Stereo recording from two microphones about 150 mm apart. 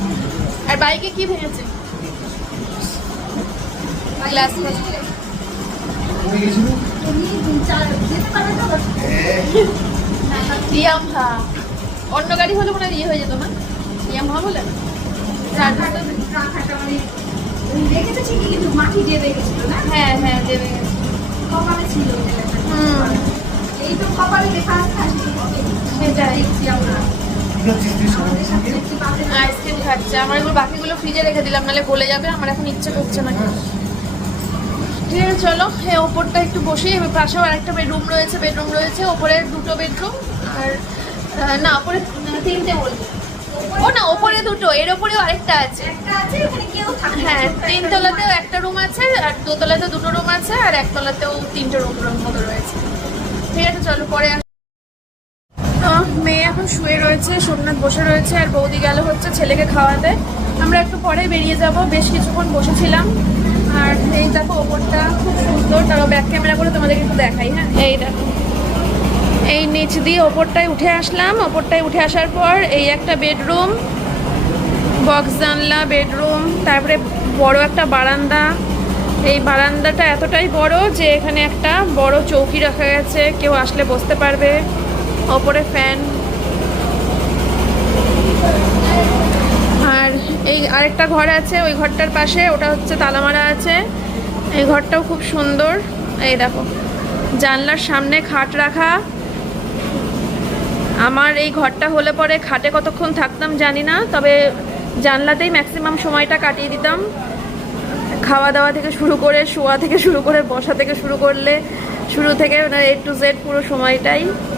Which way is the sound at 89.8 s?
30° left (ahead or behind).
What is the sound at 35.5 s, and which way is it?
Speech, centre (ahead or behind).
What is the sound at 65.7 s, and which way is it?
Speech, 10° right (ahead or behind).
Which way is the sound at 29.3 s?
10° left (ahead or behind).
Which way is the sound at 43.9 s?
5° left (ahead or behind).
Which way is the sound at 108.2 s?
15° left (ahead or behind).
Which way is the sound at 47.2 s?
10° left (ahead or behind).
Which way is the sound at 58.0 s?
Centre (ahead or behind).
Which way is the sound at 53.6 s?
10° left (ahead or behind).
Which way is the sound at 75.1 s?
Centre (ahead or behind).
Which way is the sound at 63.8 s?
15° right (ahead or behind).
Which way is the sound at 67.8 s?
5° right (ahead or behind).